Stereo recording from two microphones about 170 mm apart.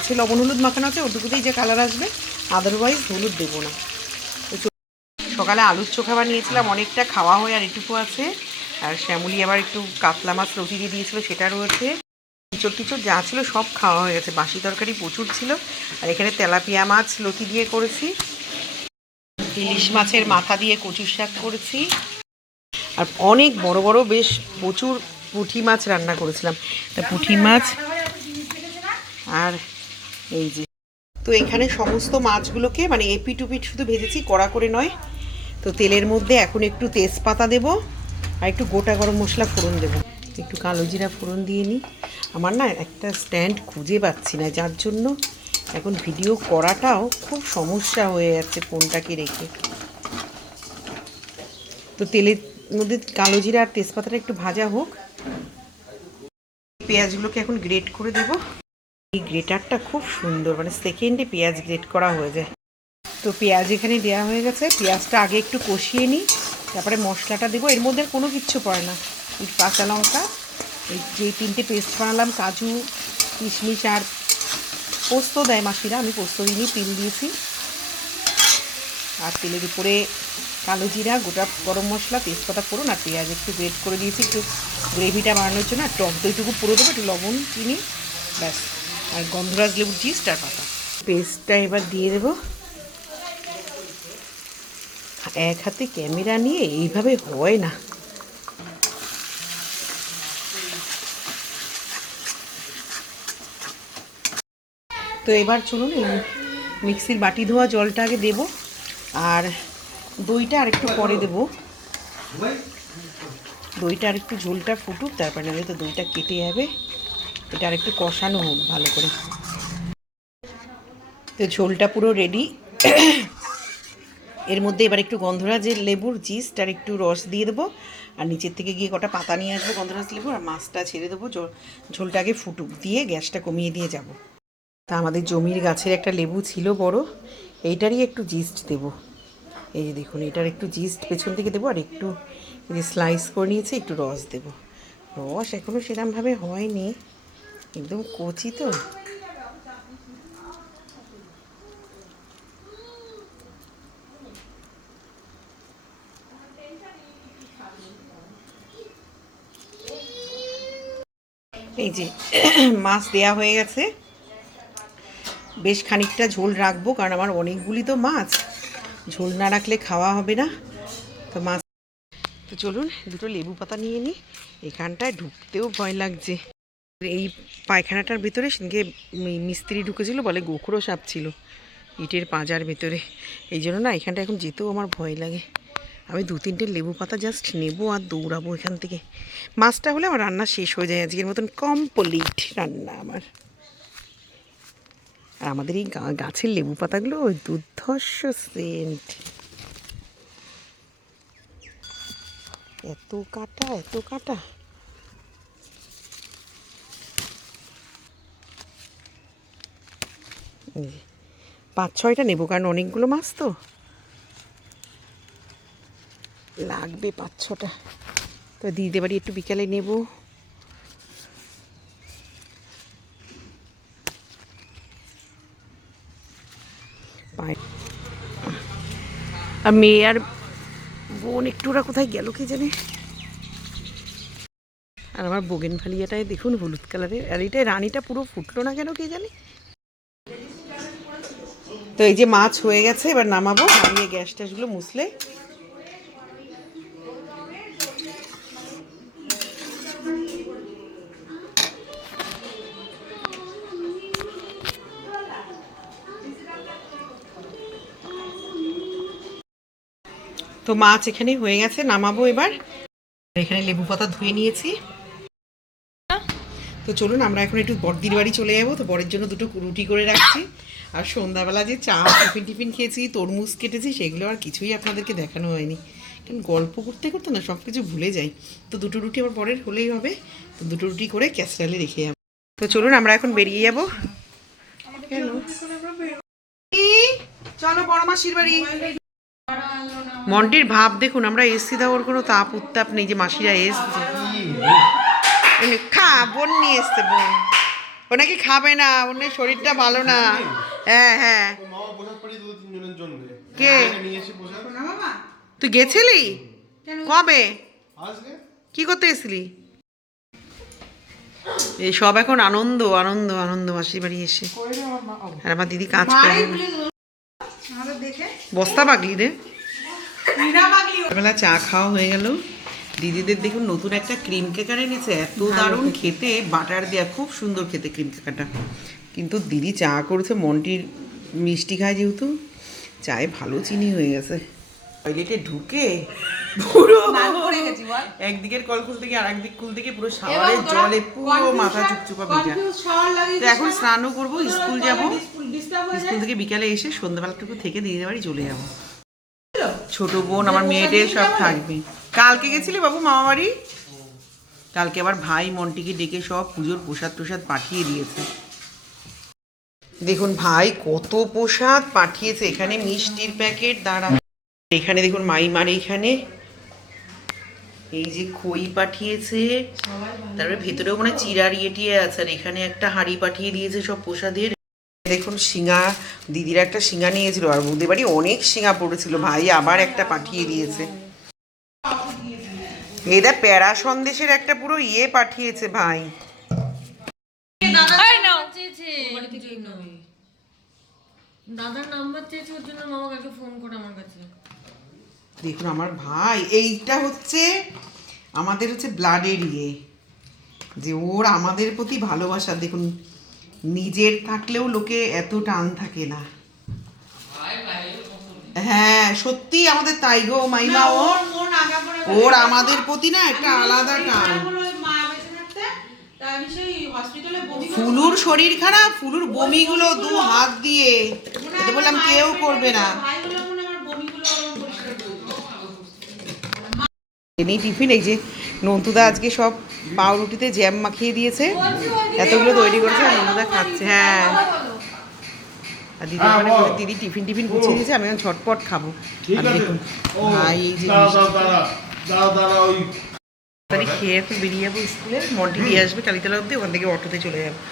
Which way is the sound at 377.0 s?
5° left (ahead or behind).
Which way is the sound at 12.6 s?
5° left (ahead or behind).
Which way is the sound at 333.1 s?
Centre (ahead or behind).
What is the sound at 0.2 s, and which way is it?
Speech, 10° left (ahead or behind).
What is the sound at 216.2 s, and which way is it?
Speech, 15° right (ahead or behind).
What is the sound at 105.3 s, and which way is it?
Speech, 15° left (ahead or behind).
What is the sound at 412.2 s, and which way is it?
A woman's voice, 20° left (ahead or behind).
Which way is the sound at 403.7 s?
15° left (ahead or behind).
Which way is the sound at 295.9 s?
20° right (ahead or behind).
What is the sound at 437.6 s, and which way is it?
A woman's voice, 15° left (ahead or behind).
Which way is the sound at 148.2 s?
10° right (ahead or behind).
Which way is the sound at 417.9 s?
15° left (ahead or behind).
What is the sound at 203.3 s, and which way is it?
Speech, 20° right (ahead or behind).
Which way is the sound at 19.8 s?
Centre (ahead or behind).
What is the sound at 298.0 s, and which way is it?
A woman's voice, 10° right (ahead or behind).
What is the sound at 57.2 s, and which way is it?
Stir, 15° left (ahead or behind).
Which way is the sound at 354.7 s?
5° right (ahead or behind).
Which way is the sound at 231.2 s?
Centre (ahead or behind).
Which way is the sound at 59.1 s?
5° right (ahead or behind).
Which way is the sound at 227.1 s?
20° left (ahead or behind).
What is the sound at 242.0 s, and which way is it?
A woman's voice, 5° left (ahead or behind).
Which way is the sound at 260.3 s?
5° right (ahead or behind).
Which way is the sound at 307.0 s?
25° right (ahead or behind).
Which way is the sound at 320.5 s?
25° left (ahead or behind).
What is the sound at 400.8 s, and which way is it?
Speech, 20° left (ahead or behind).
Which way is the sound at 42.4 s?
5° left (ahead or behind).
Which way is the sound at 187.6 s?
5° right (ahead or behind).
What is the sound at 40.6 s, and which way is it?
A woman's voice, centre (ahead or behind).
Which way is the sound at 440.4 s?
20° left (ahead or behind).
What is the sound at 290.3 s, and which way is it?
A woman's voice, 5° right (ahead or behind).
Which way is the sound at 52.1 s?
10° right (ahead or behind).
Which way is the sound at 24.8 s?
10° right (ahead or behind).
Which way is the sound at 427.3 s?
5° left (ahead or behind).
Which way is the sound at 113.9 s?
5° left (ahead or behind).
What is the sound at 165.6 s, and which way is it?
Speech, centre (ahead or behind).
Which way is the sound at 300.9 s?
20° right (ahead or behind).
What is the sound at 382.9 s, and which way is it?
A woman's voice, 20° right (ahead or behind).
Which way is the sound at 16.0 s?
5° right (ahead or behind).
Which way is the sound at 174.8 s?
Centre (ahead or behind).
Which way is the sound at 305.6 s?
25° right (ahead or behind).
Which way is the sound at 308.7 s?
20° right (ahead or behind).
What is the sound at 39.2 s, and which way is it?
Speech, 10° right (ahead or behind).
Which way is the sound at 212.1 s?
5° right (ahead or behind).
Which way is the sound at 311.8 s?
10° right (ahead or behind).